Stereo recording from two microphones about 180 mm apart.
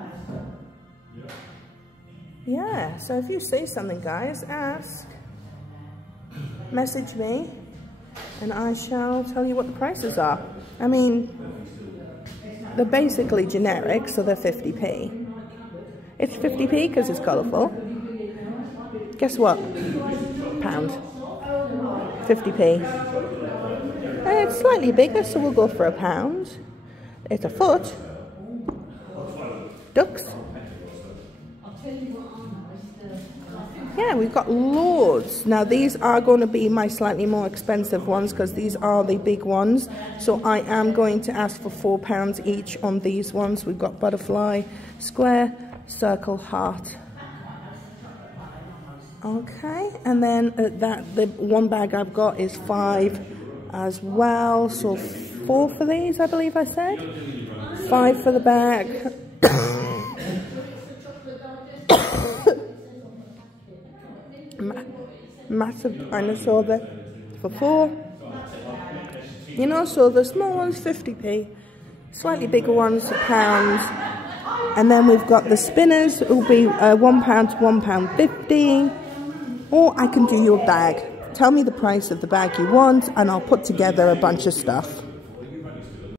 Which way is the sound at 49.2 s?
15° left (ahead or behind).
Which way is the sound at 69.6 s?
Centre (ahead or behind).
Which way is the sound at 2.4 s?
15° left (ahead or behind).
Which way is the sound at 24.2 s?
Centre (ahead or behind).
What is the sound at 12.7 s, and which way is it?
A woman's voice, 15° left (ahead or behind).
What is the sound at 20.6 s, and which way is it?
A woman's voice, 5° left (ahead or behind).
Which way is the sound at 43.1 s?
5° left (ahead or behind).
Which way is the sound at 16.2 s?
10° left (ahead or behind).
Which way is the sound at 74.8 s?
20° left (ahead or behind).